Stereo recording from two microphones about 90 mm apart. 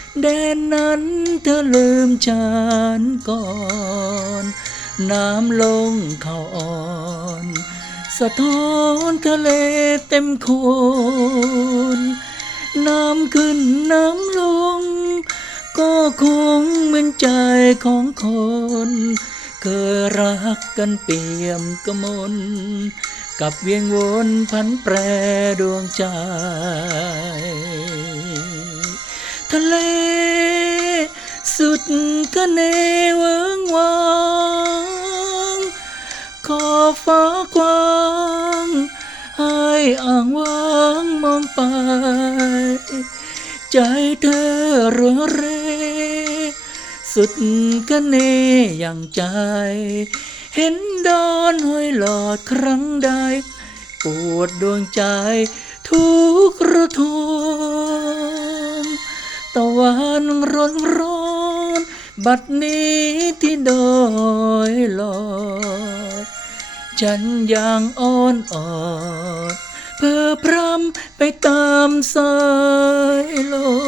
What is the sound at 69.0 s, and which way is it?
Music, 45° right (ahead or behind).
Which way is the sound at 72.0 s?
15° left (ahead or behind).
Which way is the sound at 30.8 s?
5° left (ahead or behind).